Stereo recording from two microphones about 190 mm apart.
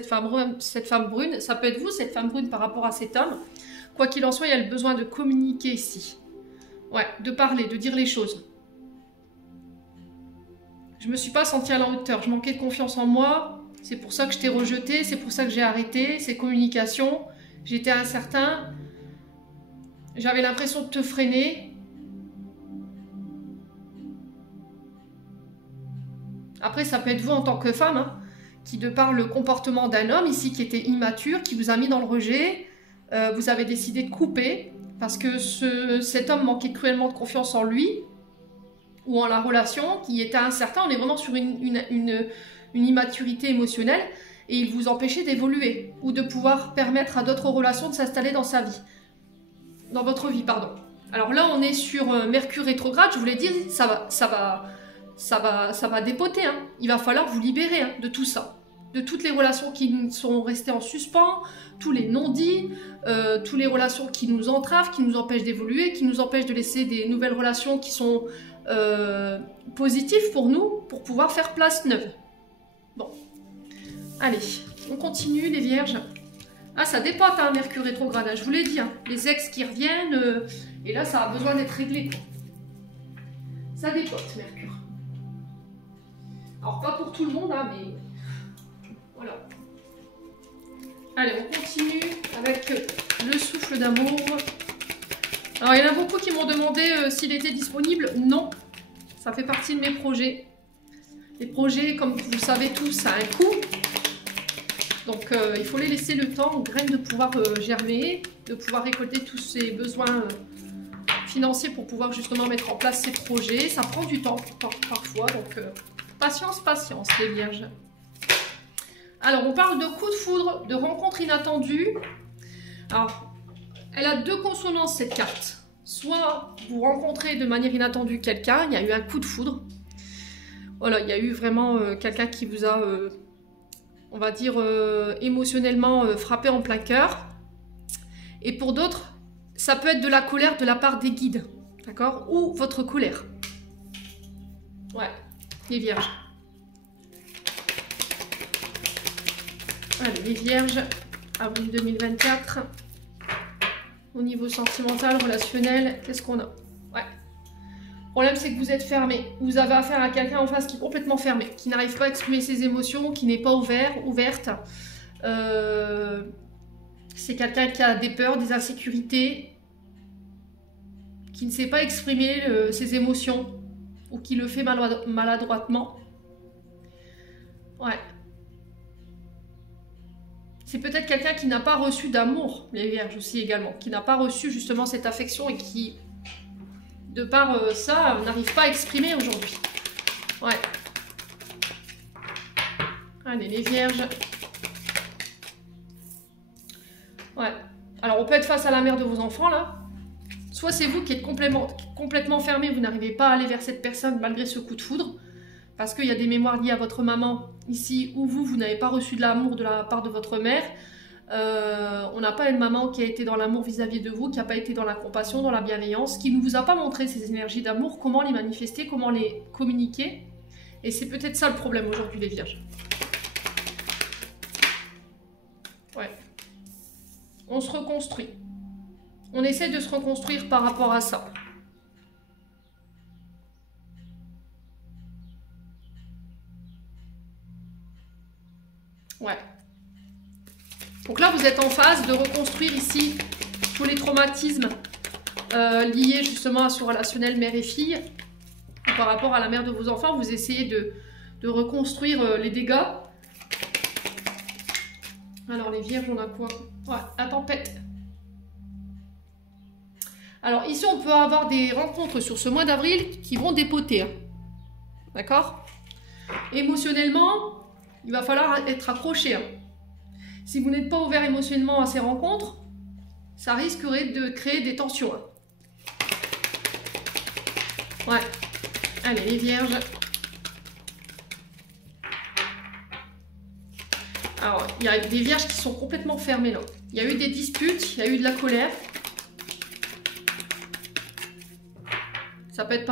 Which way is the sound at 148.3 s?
55° right (ahead or behind).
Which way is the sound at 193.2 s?
75° right (ahead or behind).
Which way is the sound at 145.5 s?
65° right (ahead or behind).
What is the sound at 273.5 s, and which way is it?
A woman's voice, 80° right.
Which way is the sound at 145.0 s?
80° right.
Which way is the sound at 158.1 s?
70° right (ahead or behind).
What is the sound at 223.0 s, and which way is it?
Tap, 55° right (ahead or behind).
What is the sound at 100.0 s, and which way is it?
A woman's voice, 90° right.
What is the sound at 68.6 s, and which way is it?
A woman's voice, 75° right (ahead or behind).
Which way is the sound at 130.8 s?
70° right (ahead or behind).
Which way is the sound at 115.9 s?
65° right (ahead or behind).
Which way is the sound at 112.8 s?
55° right (ahead or behind).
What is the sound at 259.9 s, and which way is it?
Speech, 75° right (ahead or behind).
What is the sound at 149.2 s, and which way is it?
Speech, 55° right (ahead or behind).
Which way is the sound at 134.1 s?
70° right (ahead or behind).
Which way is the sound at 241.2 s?
65° right (ahead or behind).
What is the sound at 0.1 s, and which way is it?
A woman's voice, 75° right (ahead or behind).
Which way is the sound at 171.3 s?
80° right.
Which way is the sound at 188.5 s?
75° right (ahead or behind).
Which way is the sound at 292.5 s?
80° right.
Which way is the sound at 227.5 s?
75° right (ahead or behind).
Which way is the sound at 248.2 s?
60° right (ahead or behind).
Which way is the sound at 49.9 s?
70° right (ahead or behind).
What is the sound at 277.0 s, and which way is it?
Music, 55° right (ahead or behind).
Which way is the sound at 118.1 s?
60° right (ahead or behind).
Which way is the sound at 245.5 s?
70° right (ahead or behind).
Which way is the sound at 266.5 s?
80° right.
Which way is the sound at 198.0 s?
75° right (ahead or behind).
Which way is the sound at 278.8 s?
75° right (ahead or behind).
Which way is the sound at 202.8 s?
85° right.